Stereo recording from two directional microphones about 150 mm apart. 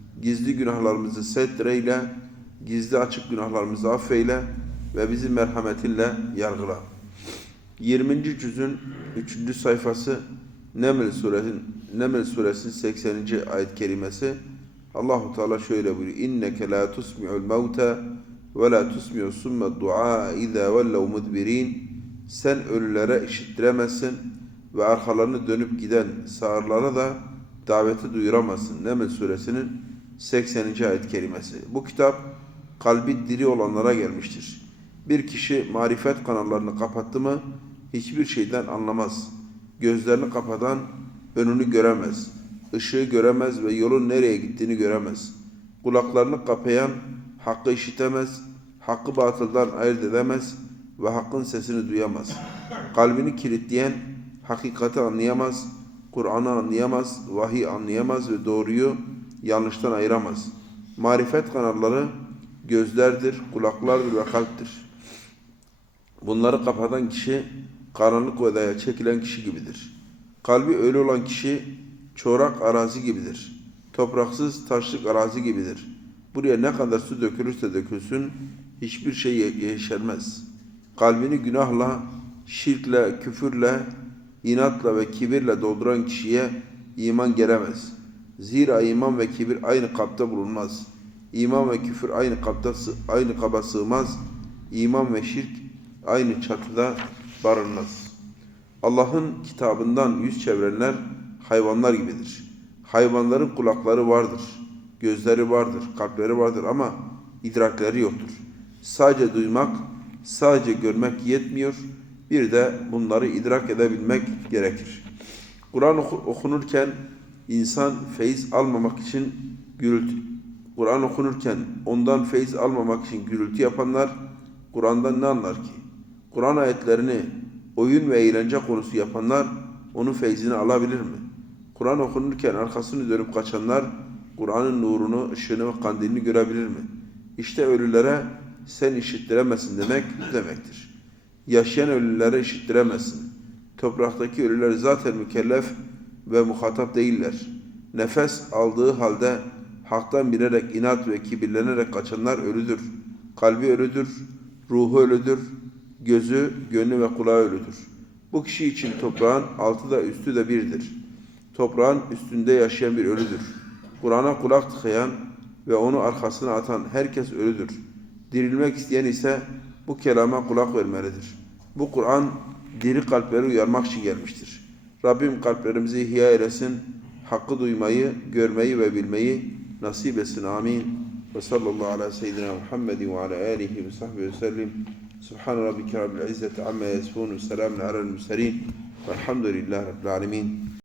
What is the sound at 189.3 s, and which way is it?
A man's voice, centre (ahead or behind).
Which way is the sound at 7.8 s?
25° right (ahead or behind).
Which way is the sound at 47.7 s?
25° right (ahead or behind).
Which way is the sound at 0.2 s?
25° right (ahead or behind).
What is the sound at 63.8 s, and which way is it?
A man's voice, 10° right (ahead or behind).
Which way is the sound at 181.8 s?
25° right (ahead or behind).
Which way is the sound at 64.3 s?
25° right (ahead or behind).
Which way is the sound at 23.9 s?
25° right (ahead or behind).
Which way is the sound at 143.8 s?
25° right (ahead or behind).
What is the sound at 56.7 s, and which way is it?
A man's voice, 25° right (ahead or behind).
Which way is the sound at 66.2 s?
25° right (ahead or behind).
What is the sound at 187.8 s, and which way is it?
A man's voice, 20° right (ahead or behind).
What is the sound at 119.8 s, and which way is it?
A man's voice, 20° right (ahead or behind).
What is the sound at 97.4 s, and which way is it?
A man's voice, centre (ahead or behind).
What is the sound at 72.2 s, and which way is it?
A man's voice, 25° right (ahead or behind).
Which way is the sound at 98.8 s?
25° right (ahead or behind).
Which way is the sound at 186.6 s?
15° right (ahead or behind).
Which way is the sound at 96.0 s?
25° right (ahead or behind).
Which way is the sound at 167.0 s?
25° right (ahead or behind).